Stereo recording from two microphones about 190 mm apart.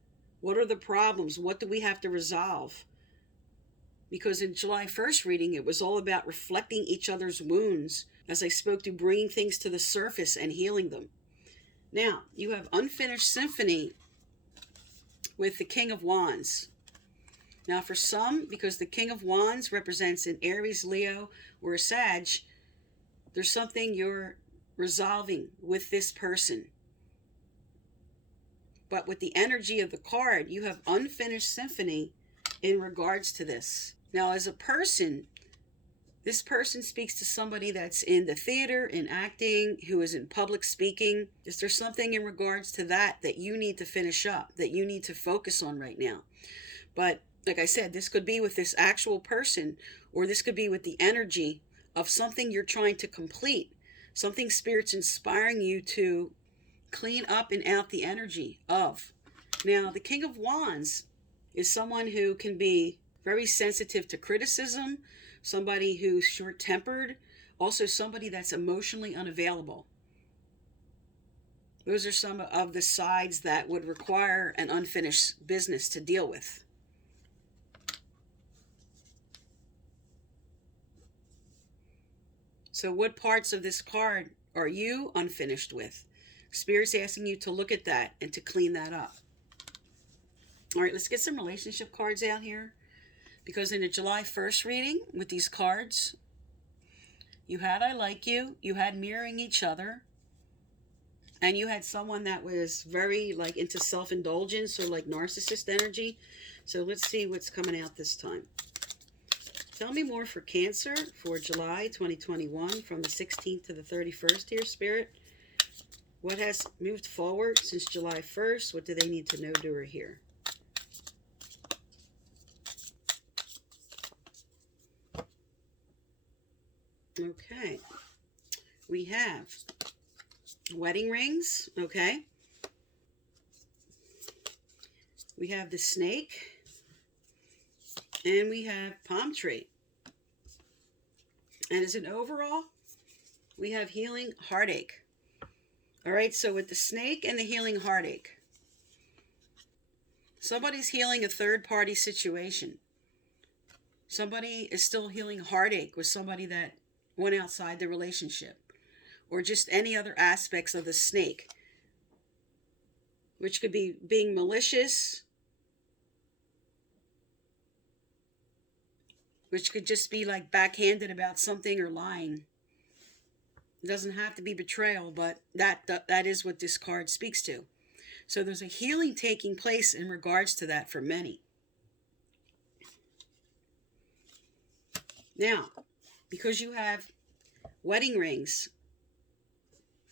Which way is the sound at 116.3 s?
50° right (ahead or behind).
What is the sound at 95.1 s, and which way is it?
Speech, 55° right (ahead or behind).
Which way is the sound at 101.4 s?
55° right (ahead or behind).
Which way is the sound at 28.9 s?
55° right (ahead or behind).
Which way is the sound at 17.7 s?
55° right (ahead or behind).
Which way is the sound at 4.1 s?
50° right (ahead or behind).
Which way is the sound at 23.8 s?
55° right (ahead or behind).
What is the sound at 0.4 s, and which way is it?
Speech, 50° right (ahead or behind).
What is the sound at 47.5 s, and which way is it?
Speech, 55° right (ahead or behind).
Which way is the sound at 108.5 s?
25° right (ahead or behind).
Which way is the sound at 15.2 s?
55° right (ahead or behind).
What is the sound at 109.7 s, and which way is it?
Speech, 50° right (ahead or behind).